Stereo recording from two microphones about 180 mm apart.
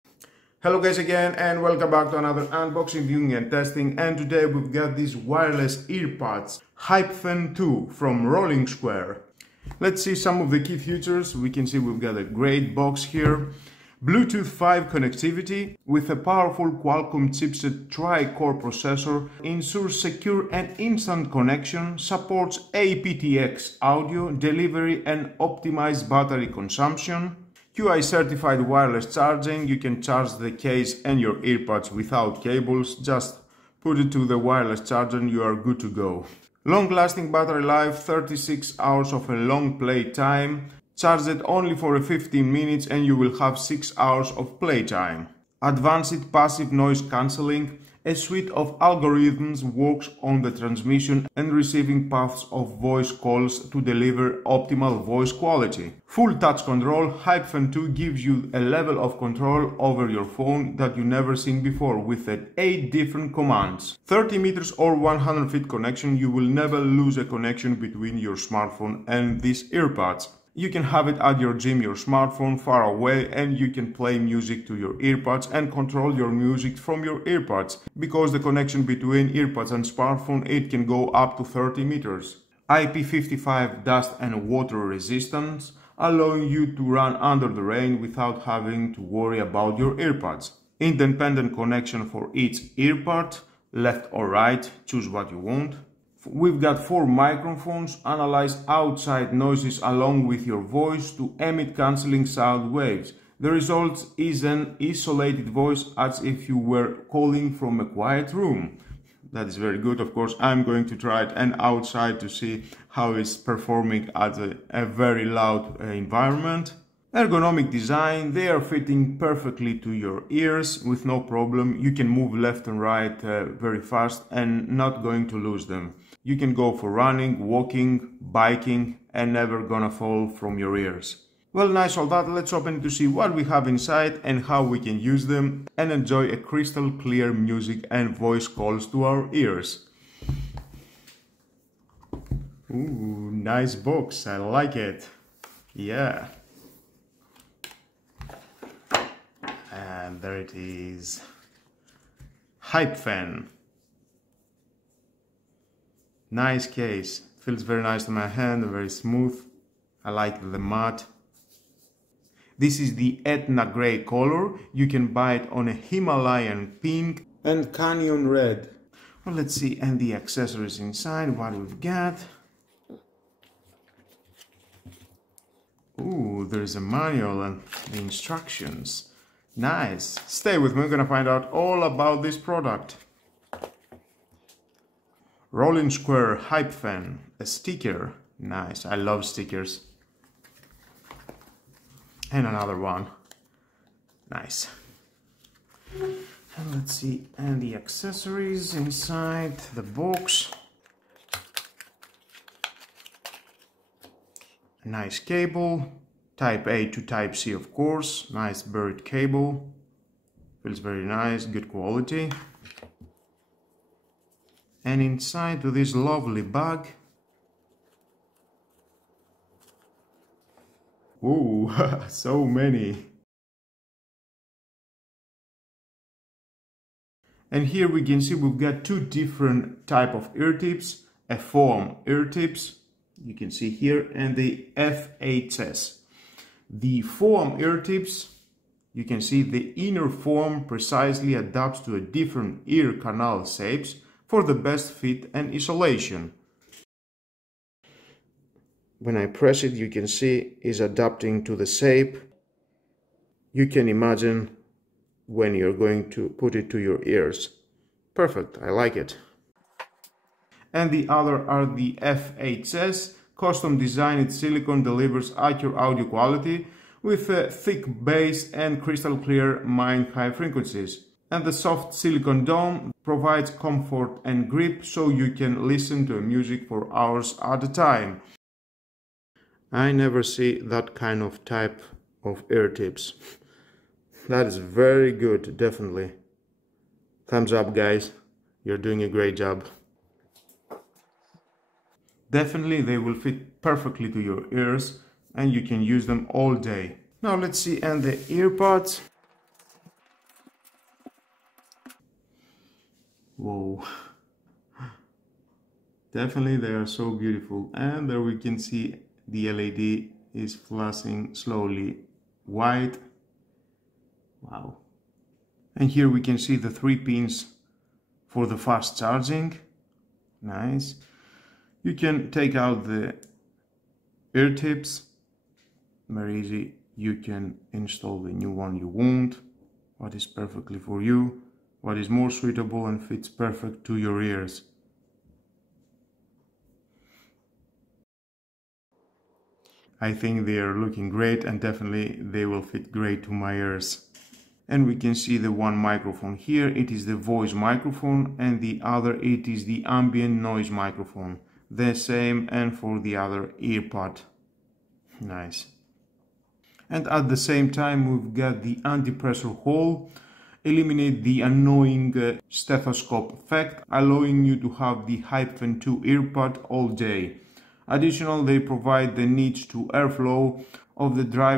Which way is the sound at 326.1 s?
10° right (ahead or behind).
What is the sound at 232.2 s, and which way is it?
Speech, 15° right (ahead or behind).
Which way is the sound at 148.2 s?
Centre (ahead or behind).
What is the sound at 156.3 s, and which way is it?
Speech, centre (ahead or behind).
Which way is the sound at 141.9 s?
Centre (ahead or behind).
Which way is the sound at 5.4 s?
Centre (ahead or behind).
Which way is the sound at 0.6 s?
5° left (ahead or behind).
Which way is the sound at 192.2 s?
Centre (ahead or behind).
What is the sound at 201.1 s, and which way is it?
Computer keyboard, centre (ahead or behind).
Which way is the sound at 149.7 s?
Centre (ahead or behind).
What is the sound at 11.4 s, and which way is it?
A man's voice, 5° right (ahead or behind).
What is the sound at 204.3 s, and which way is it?
Speech, centre (ahead or behind).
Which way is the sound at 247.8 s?
5° right (ahead or behind).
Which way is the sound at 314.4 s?
Centre (ahead or behind).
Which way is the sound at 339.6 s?
Centre (ahead or behind).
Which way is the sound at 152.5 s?
Centre (ahead or behind).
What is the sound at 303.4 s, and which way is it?
Speech, centre (ahead or behind).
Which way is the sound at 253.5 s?
10° right (ahead or behind).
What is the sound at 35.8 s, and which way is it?
A man's voice, 5° right (ahead or behind).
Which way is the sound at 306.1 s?
Centre (ahead or behind).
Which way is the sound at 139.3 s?
Centre (ahead or behind).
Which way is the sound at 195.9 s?
Centre (ahead or behind).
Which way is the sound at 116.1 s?
5° left (ahead or behind).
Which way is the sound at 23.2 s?
10° right (ahead or behind).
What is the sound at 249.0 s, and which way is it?
Speech, 5° right (ahead or behind).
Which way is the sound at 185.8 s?
Centre (ahead or behind).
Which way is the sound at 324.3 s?
5° right (ahead or behind).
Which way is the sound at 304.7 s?
Centre (ahead or behind).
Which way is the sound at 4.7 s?
20° right (ahead or behind).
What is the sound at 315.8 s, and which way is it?
Speech, centre (ahead or behind).